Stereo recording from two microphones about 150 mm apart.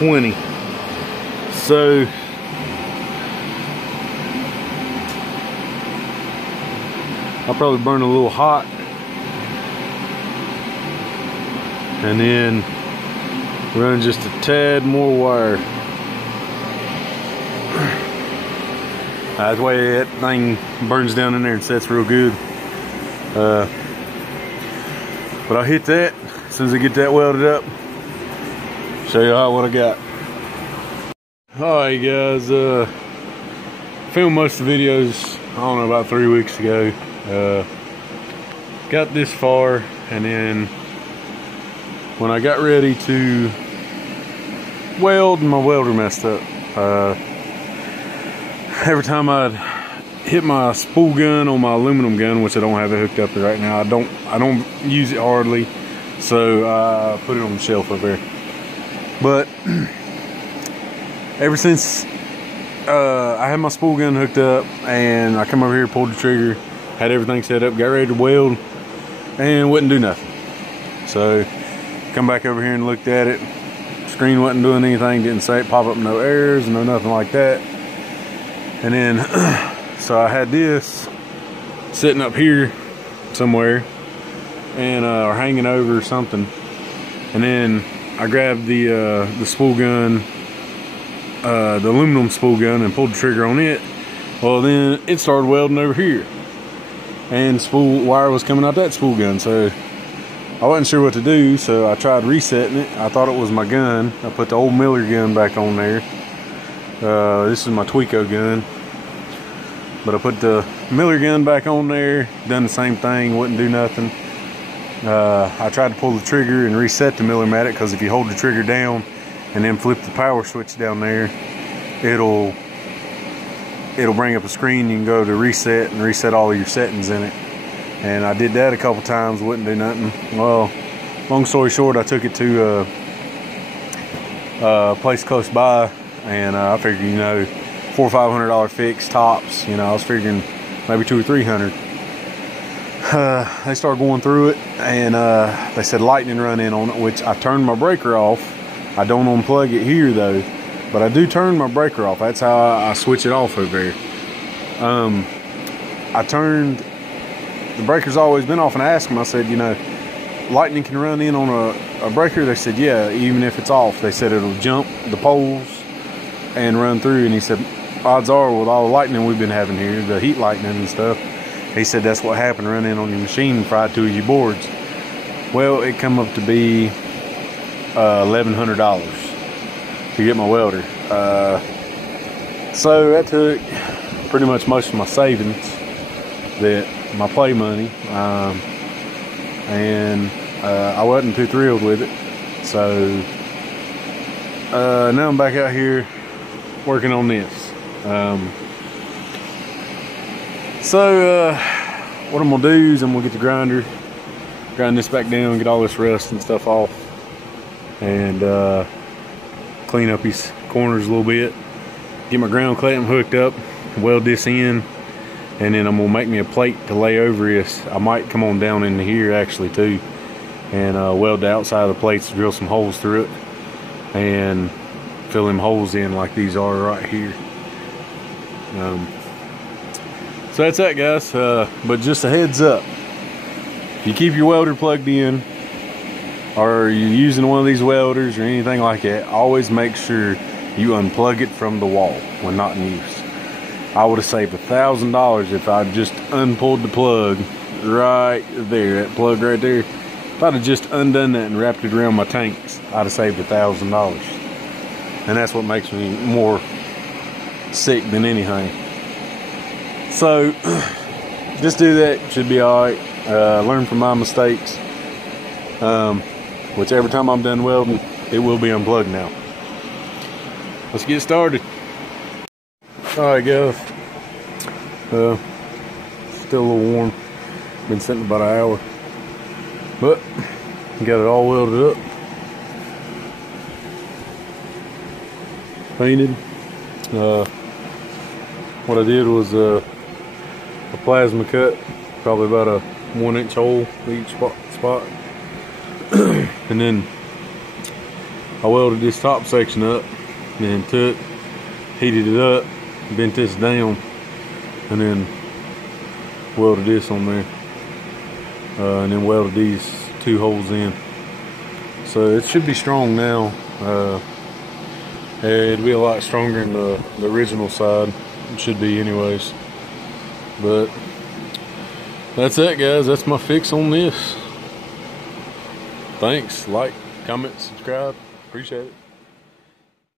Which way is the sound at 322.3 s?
10° right (ahead or behind).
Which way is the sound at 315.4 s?
15° right (ahead or behind).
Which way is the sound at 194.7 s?
10° right (ahead or behind).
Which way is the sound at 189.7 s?
Centre (ahead or behind).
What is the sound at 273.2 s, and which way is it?
Speech, centre (ahead or behind).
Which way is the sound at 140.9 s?
15° right (ahead or behind).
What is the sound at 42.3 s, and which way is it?
Speech, centre (ahead or behind).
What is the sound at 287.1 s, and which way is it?
Speech, 30° right (ahead or behind).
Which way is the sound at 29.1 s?
25° right (ahead or behind).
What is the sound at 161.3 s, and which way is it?
Speech, centre (ahead or behind).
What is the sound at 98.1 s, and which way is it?
Speech, 20° right (ahead or behind).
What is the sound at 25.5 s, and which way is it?
Speech, 15° right (ahead or behind).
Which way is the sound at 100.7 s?
35° right (ahead or behind).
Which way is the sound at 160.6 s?
15° right (ahead or behind).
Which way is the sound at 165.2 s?
10° right (ahead or behind).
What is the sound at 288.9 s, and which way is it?
Speech, 5° right (ahead or behind).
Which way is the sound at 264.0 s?
30° right (ahead or behind).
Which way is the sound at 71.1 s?
40° right (ahead or behind).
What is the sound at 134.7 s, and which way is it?
Speech, 5° right (ahead or behind).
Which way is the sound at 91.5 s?
5° right (ahead or behind).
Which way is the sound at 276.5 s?
15° right (ahead or behind).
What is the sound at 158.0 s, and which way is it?
Speech, 15° right (ahead or behind).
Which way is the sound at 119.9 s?
10° right (ahead or behind).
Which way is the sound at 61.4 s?
15° right (ahead or behind).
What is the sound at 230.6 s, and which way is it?
Speech, 5° right (ahead or behind).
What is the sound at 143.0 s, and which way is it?
Speech, 25° right (ahead or behind).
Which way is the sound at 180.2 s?
Centre (ahead or behind).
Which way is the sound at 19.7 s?
25° right (ahead or behind).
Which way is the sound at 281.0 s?
Centre (ahead or behind).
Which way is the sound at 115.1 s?
20° right (ahead or behind).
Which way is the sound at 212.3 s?
10° right (ahead or behind).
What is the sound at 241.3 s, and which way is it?
Speech, 5° right (ahead or behind).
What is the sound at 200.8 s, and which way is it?
Speech, 10° right (ahead or behind).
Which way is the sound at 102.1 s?
30° right (ahead or behind).